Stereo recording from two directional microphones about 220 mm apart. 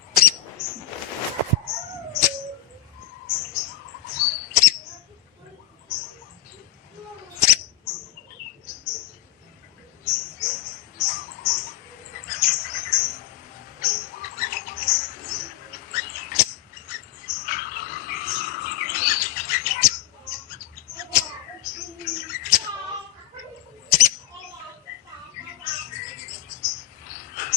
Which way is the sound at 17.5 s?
40° left (ahead or behind).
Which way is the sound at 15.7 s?
40° left (ahead or behind).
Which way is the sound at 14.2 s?
40° left (ahead or behind).